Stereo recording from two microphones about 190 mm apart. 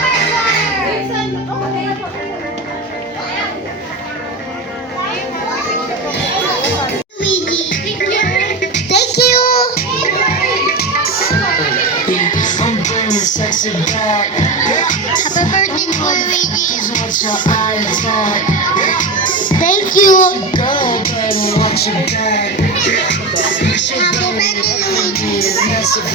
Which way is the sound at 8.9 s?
60° left (ahead or behind).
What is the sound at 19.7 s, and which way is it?
A child's voice, 45° left (ahead or behind).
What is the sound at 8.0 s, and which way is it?
Music, 70° left (ahead or behind).